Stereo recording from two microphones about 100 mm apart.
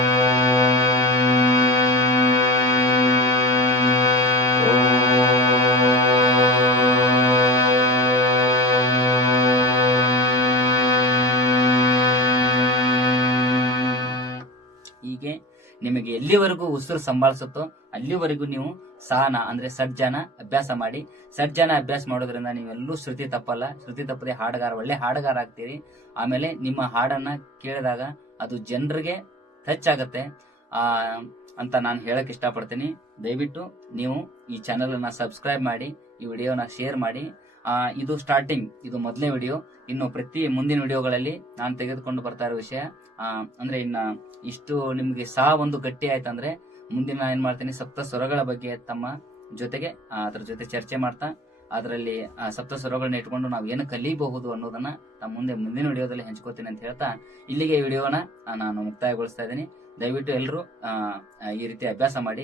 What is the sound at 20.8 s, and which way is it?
Speech, 20° right (ahead or behind).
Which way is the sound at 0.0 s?
30° left (ahead or behind).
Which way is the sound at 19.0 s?
25° right (ahead or behind).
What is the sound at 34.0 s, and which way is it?
Speech, 20° right (ahead or behind).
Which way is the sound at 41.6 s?
30° right (ahead or behind).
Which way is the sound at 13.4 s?
35° left (ahead or behind).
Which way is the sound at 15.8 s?
20° right (ahead or behind).